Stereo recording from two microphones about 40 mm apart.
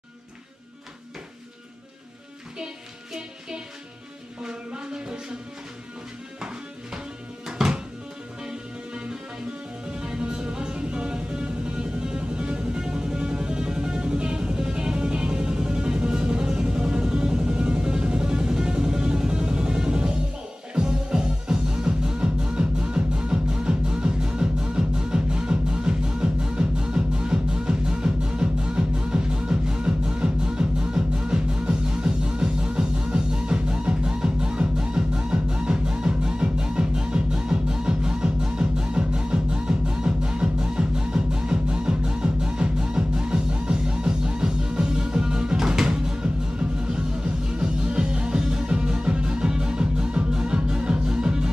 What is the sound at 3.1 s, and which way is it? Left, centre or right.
Music, centre.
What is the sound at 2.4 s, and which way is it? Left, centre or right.
Speech, centre.